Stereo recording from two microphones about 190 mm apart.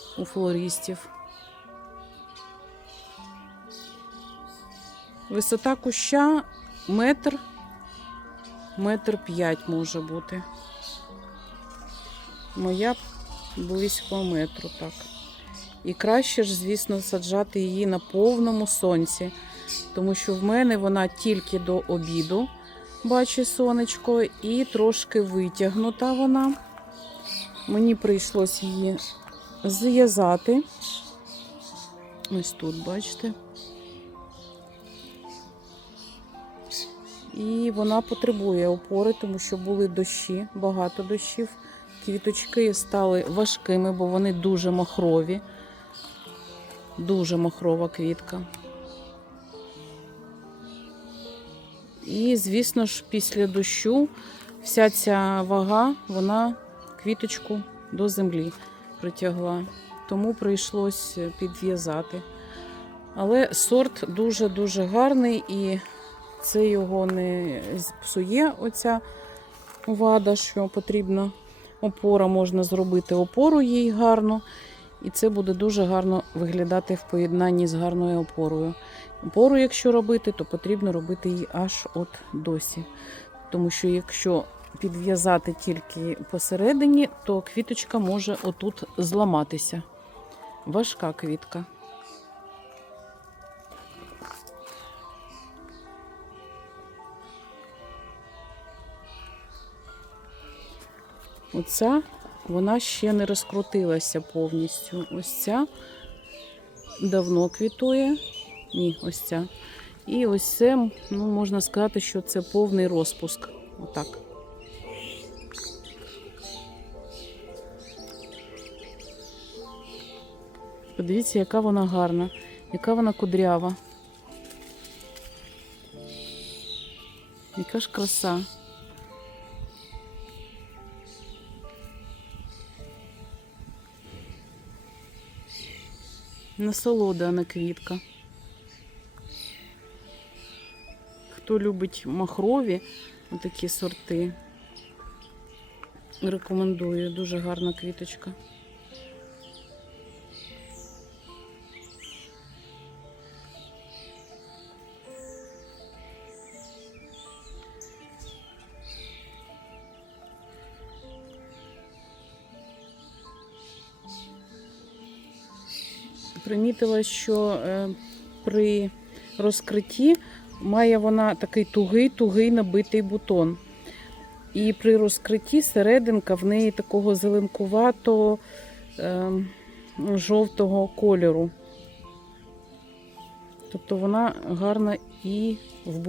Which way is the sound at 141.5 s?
5° left (ahead or behind).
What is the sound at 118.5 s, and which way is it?
Music, 40° left (ahead or behind).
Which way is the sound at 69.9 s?
25° right (ahead or behind).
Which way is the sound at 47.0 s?
Centre (ahead or behind).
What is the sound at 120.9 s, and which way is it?
Speech, 5° left (ahead or behind).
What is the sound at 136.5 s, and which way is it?
Speech, centre (ahead or behind).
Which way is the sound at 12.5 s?
5° left (ahead or behind).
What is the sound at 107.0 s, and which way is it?
Speech, 5° left (ahead or behind).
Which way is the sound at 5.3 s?
5° right (ahead or behind).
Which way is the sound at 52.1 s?
Centre (ahead or behind).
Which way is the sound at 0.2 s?
Centre (ahead or behind).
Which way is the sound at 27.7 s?
10° right (ahead or behind).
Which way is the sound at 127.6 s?
5° left (ahead or behind).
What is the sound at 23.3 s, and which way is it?
Speech, 5° right (ahead or behind).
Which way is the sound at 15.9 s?
Centre (ahead or behind).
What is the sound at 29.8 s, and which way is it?
Speech, 15° right (ahead or behind).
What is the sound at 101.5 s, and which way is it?
Speech, 5° left (ahead or behind).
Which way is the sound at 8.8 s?
Centre (ahead or behind).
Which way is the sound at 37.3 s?
Centre (ahead or behind).